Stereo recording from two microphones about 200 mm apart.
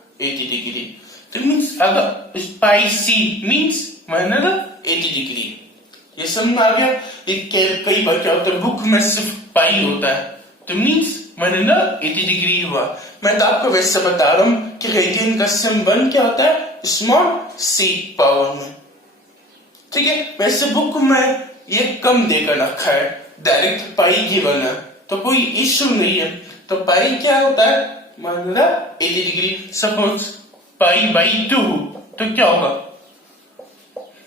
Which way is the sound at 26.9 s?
20° left (ahead or behind).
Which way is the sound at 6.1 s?
20° left (ahead or behind).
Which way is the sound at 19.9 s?
20° left (ahead or behind).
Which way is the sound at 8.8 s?
15° left (ahead or behind).